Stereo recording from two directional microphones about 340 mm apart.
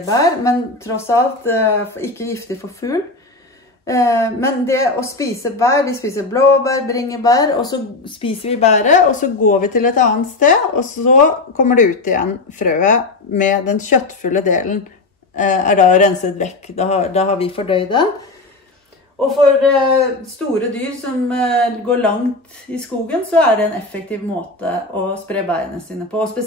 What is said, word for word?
Der, men tross alt ikke giftig for fugl. Men det å spise bær, vi spiser blåbær, bringebær, og så spiser vi bæret, og så går vi til et annet sted, og så kommer det ut igjen frøet med den kjøttfulle delen, er da renset vekk. Da har, da har vi fordøyd den. Og for store dyr som går langt i skogen, så er det en effektiv måte å spre beina sine på.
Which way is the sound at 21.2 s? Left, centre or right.
Centre.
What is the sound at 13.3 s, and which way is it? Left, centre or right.
Speech, left.